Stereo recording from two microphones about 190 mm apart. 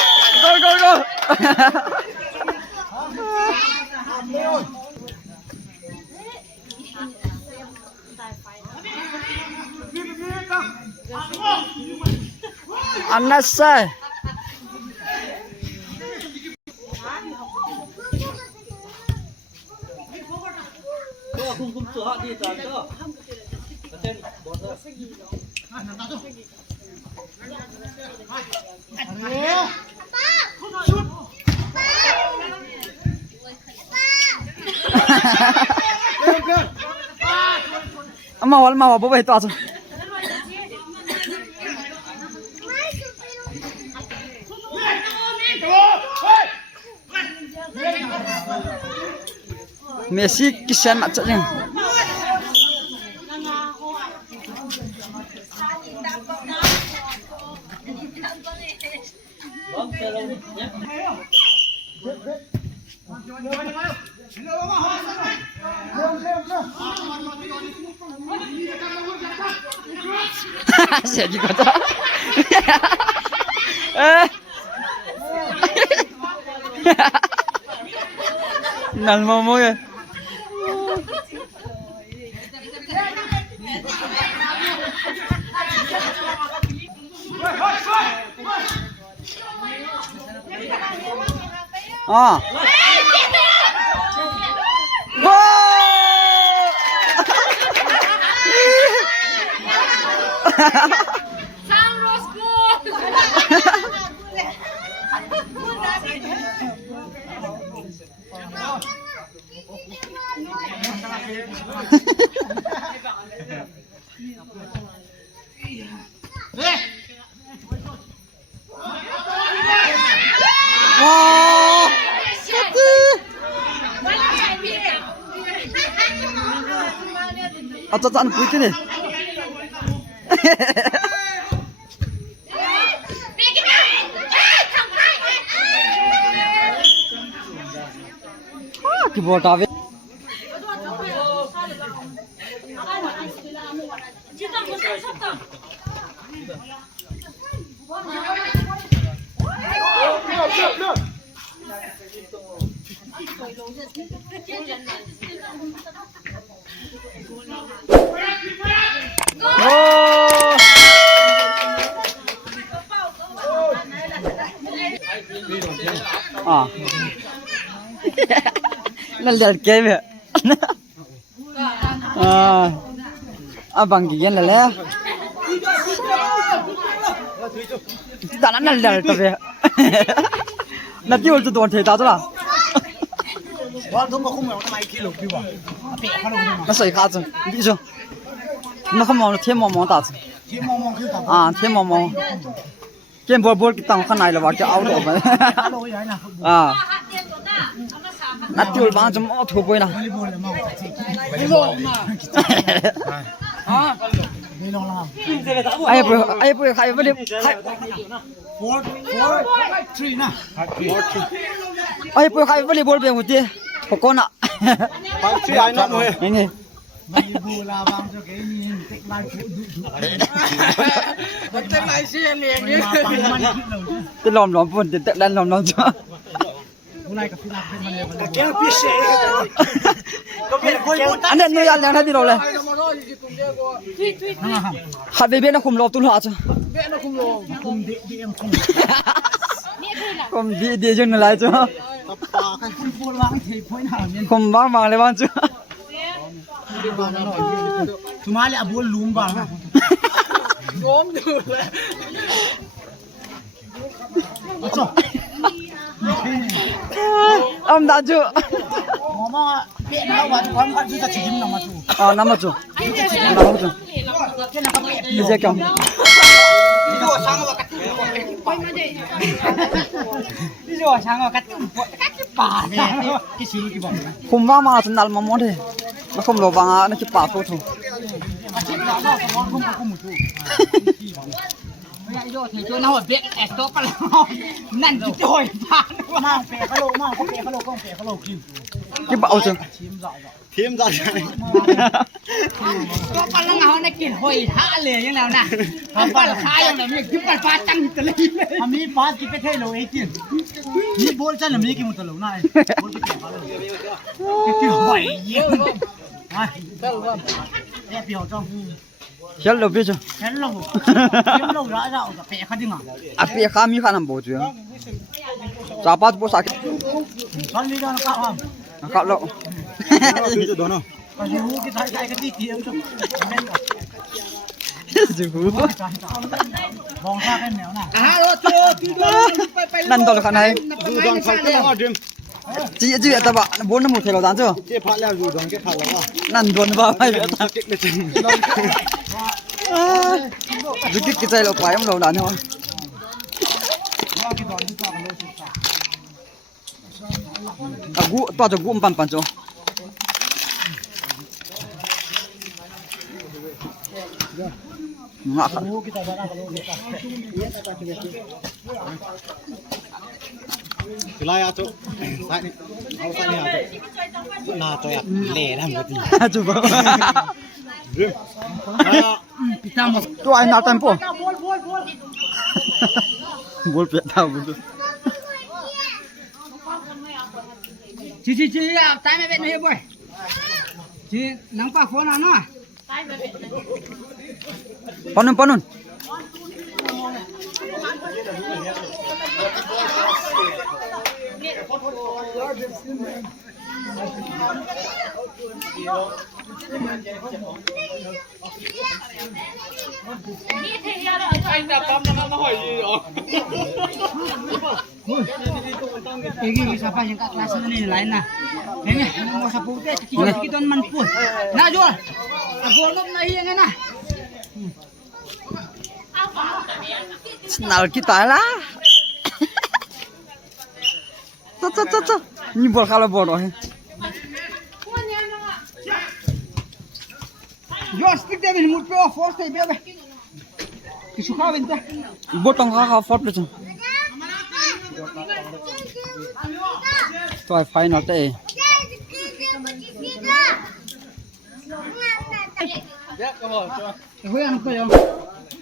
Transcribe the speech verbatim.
Go, go, go! Anasa. Ama wal ma babo bai to aso. Messi kisan macamnya. Siapa kata? Eh, nal momo ya. Ah. Sang Rosco. Atau-atau putih nih. Ah, keyboard ave. Oh. Ah. Nó lật kia vậy. À. À bằng cái là lẽ. Ta nó lật cái vậy. Nó tiêu cho toàn thể tao thôi à. Nó sợi khá rồi, đi chưa? Nó không mong thêm mong mong ta chứ? À, thêm mong mong. Cái bố bố cái tàu khăn này là vào cái áo đồ vậy. À. Nó tiêu bằng trong áo thô bôi nè. Ai bố ai bố khai vấn đề khai. Four four three nè. Ai bố khai vấn đề bố bên một tí. Có con ạ. Bác sĩ ai nói rồi. Anh ơi. Bố là bằng cho cái nhìn cách lại phụ đủ. Cách lại xe liền đi. Cái lòm lòm phun thì tự đan lòm lòm cho. Cái nó biết xe. Anh nên nuôi ăn đang đi đâu này. Hạt về bên nó không lòm tu lọ cho. Bên nó không lòm. Không đi đi em không. Không đi đi cho nó lại cho. Kumbang bang lewan tu. Cuma le abul lum bang. Gom tu le. Macam. Om dah tu. Mama, pek nak buat tu, kamu ada kita cium nama tu. Oh, nama tu. Nama tu. Ini siapa? Ini orang kat tu. Ini orang kat tu. Kat cepat. Kisi lu kibar. Kumbang mah sendal mama deh. Macam lubang ah, nak cepat tu tu. Itu tu nak bek esok kalau nanti joy pan. Mang pek kalau mang pek kalau kong pek kalau kim. Kim bau tu. Kim dah jadi. Kau paling ngau nak kin hoi hak le yang nào nè. Kau paling kaya yang ni kim paling patang kita lagi. Kami pas kita thay lo ikin. Ni bol chan ni kim kita lo na. Bol kita kalau. Kim hoi ye. Hai. Kalau. Ya piao trong. Chén lâu biết chưa? Chén lâu, chén lâu đã rau, bẹ khá đi ngà. À bẹ khá mi khá nằm bổ chưa? Chả bắt bổ sạc. Con đi ra nó cạo không? Nó cạo lộ. Chưa đó nào? Còn gì hú cái thái thái cái tí tí em chung. Gì hú? Vòng ra cái mèo nào? À rồi chưa? Lần đầu là khả này. Dù rằng phải cái hoa đêm. Chị chị ta bảo bốn năm một thầy có dán chưa? Chị phát leo dù rằng cái thảo đó. Lần buồn vào hay vậy ta? Dù cái cái dây là quái không đầu đàn không? À gu to cho gu một bàn bàn cho. Ngã khát. Lai à chú, sai đi, ao sai đi à chú, na tôi à, lẻ lắm rồi đi. Chú bảo. Kita mau. Tu ai nak tempo? Bol pet tahu betul. Ci ci ci ya, tay mày biết này boy. Ci nampak phone ana? Tay mày biết này. Panun panun. Anh đã bấm nó nó hỏi gì rồi? Cái gì siapa yang kat kelas ni lain lah. Ini mau sapu teh kita man pun. Nak jual. Jual lom nahi yang na. Nào kita lah. Tuh tuh tuh tuh. Ni bol kalau bol roh. Yo stick dia ni mut pro force dia be. Kisu kau benda. Botong kau force tu. Tu ai final teh. Ya, kamu. Kau yang kau yang.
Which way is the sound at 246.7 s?
15° left (ahead or behind).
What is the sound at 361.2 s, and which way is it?
Speech, 40° left (ahead or behind).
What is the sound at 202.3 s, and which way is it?
Speech, centre (ahead or behind).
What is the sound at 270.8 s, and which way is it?
Speech, 10° right (ahead or behind).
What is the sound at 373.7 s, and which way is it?
Speech, 5° right (ahead or behind).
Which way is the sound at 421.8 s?
5° right (ahead or behind).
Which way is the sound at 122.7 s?
25° right (ahead or behind).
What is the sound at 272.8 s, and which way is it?
Speech, 10° left (ahead or behind).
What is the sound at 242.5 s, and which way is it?
Speech, 25° left (ahead or behind).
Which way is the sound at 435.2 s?
50° right (ahead or behind).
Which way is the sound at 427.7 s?
45° right (ahead or behind).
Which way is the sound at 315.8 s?
5° right (ahead or behind).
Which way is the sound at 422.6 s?
15° right (ahead or behind).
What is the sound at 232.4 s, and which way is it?
Speech, 55° left (ahead or behind).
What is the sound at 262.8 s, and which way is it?
Speech, 40° left (ahead or behind).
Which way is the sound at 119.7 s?
50° right (ahead or behind).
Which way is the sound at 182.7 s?
20° right (ahead or behind).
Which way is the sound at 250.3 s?
15° right (ahead or behind).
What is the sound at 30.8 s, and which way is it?
A man's voice, 10° right (ahead or behind).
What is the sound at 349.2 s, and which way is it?
Typing, 25° left (ahead or behind).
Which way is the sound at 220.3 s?
65° left (ahead or behind).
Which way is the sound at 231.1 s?
10° right (ahead or behind).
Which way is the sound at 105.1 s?
30° right (ahead or behind).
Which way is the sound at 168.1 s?
40° right (ahead or behind).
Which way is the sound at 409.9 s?
Centre (ahead or behind).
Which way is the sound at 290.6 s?
40° left (ahead or behind).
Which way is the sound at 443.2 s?
40° left (ahead or behind).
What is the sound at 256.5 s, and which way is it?
Speech, 25° right (ahead or behind).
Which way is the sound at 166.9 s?
45° right (ahead or behind).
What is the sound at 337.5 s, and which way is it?
Speech, 45° left (ahead or behind).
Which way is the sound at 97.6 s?
50° right (ahead or behind).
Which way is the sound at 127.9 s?
15° right (ahead or behind).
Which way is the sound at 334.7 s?
45° left (ahead or behind).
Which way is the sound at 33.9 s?
40° right (ahead or behind).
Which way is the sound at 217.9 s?
30° right (ahead or behind).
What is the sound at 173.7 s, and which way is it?
Speech, 20° right (ahead or behind).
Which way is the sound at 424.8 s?
20° left (ahead or behind).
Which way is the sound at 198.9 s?
40° left (ahead or behind).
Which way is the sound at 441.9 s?
45° right (ahead or behind).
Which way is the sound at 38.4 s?
15° right (ahead or behind).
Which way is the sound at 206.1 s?
20° left (ahead or behind).